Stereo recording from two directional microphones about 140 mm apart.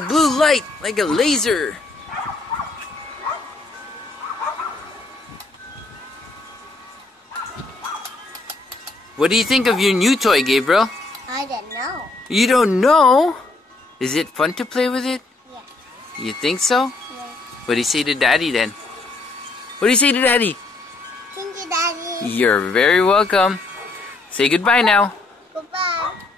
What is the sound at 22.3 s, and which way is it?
Speech, 10° left (ahead or behind).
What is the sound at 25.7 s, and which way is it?
Children playing, 40° right (ahead or behind).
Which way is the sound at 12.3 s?
Centre (ahead or behind).